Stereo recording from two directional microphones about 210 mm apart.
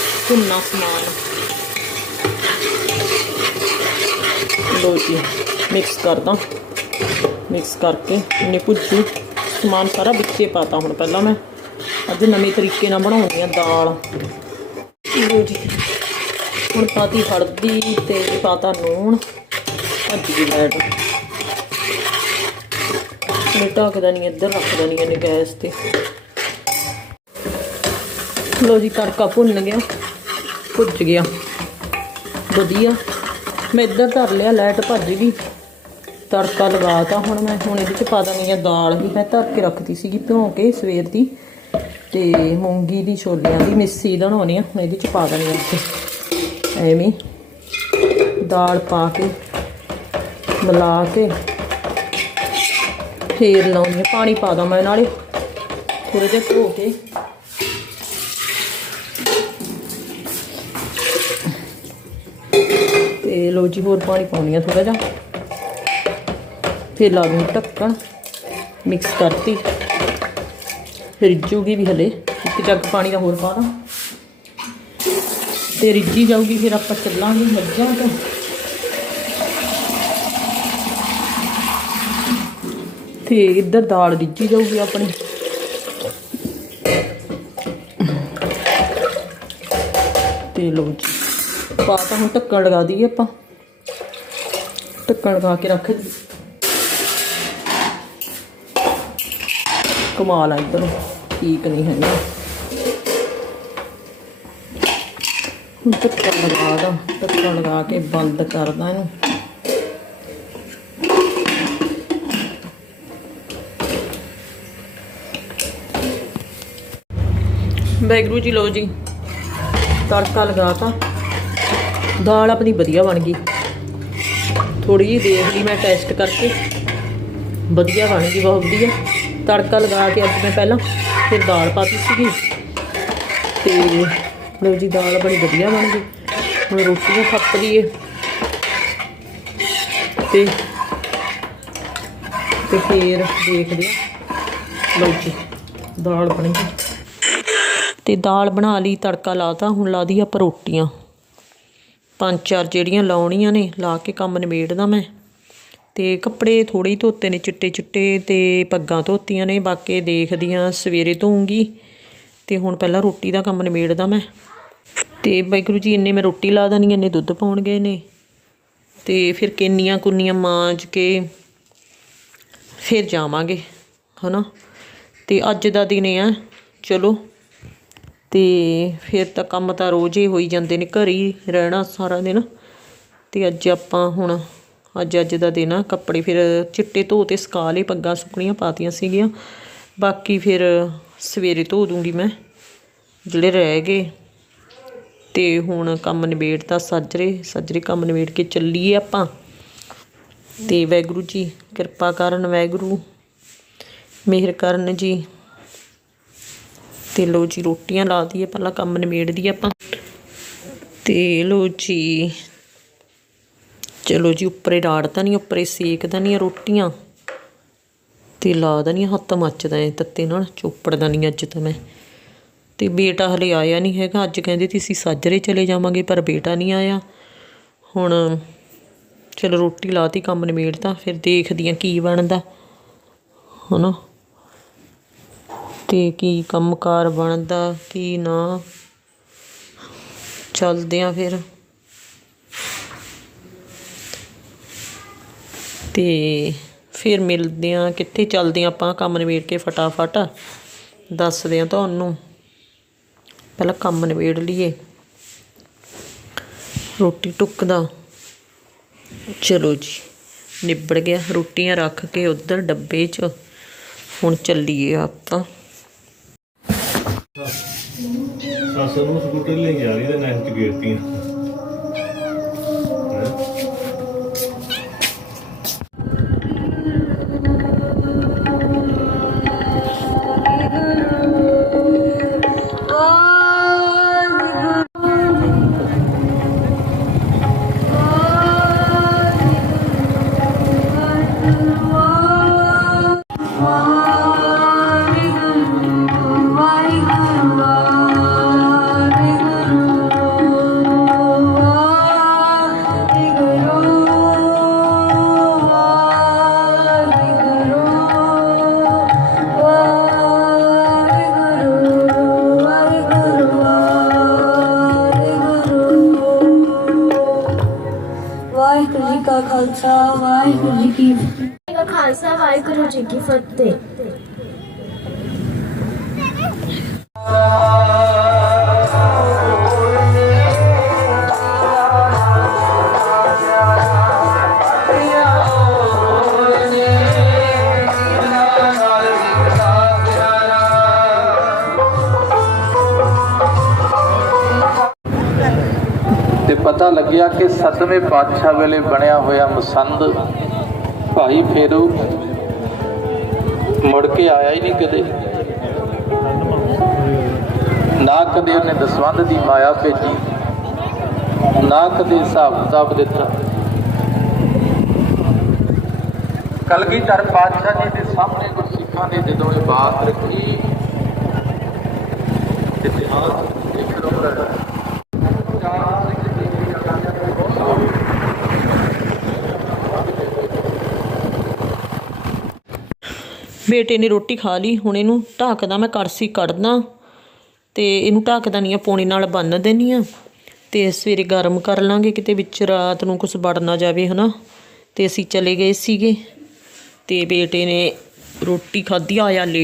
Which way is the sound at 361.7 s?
25° right (ahead or behind).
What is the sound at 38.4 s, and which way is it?
Speech, 25° left (ahead or behind).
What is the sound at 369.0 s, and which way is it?
Speech, 20° right (ahead or behind).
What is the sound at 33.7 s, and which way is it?
Stir, 20° left (ahead or behind).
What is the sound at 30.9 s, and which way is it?
Stir, 5° left (ahead or behind).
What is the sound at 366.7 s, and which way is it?
Speech, 10° right (ahead or behind).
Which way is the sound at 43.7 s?
15° left (ahead or behind).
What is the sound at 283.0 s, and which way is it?
Music, 25° left (ahead or behind).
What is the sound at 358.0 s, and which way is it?
Speech, 30° right (ahead or behind).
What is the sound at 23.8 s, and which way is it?
Speech, 20° left (ahead or behind).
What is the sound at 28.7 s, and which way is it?
Speech, 5° left (ahead or behind).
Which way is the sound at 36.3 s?
5° left (ahead or behind).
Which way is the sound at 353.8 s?
30° right (ahead or behind).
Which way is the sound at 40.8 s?
15° left (ahead or behind).